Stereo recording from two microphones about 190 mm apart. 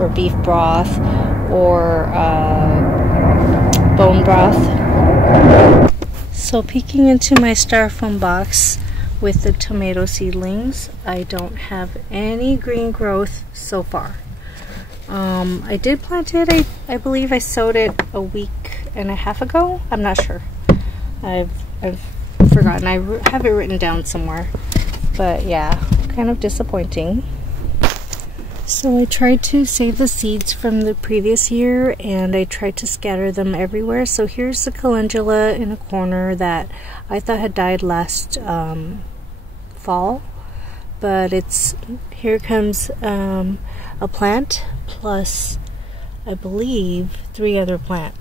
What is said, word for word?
or beef broth or uh, bone broth. So peeking into my styrofoam box with the tomato seedlings, I don't have any green growth so far. Um, I did plant it, I, I believe I sowed it a week and a half ago. I'm not sure. I've, I've forgotten. I have it written down somewhere. But yeah, kind of disappointing. So I tried to save the seeds from the previous year and I tried to scatter them everywhere. So here's the calendula in a corner that I thought had died last um, fall. But it's, here comes um, a plant plus, I believe, three other plants.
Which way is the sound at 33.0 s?
5° right (ahead or behind).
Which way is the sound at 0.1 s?
5° right (ahead or behind).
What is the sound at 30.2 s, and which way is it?
Speech, 35° right (ahead or behind).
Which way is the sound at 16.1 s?
15° left (ahead or behind).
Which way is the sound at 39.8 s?
5° right (ahead or behind).